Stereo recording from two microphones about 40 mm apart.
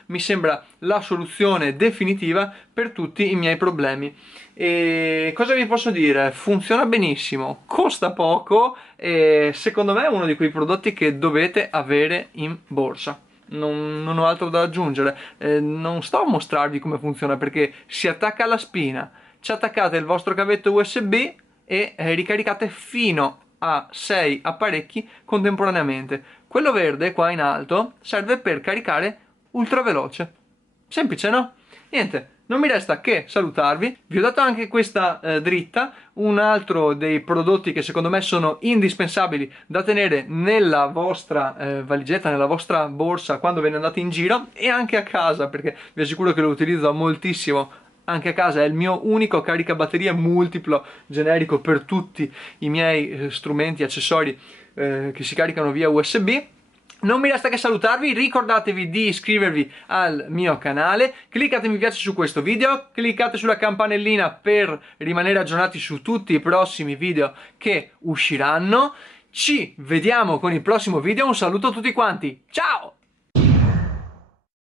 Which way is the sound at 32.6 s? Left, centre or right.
Centre.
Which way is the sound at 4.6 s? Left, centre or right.
Centre.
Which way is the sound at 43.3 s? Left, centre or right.
Right.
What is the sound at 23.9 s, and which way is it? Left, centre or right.
Speech, centre.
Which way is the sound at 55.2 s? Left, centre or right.
Centre.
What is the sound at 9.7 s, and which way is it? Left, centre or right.
Speech, right.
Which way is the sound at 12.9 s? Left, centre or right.
Centre.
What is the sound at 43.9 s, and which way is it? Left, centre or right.
Speech, centre.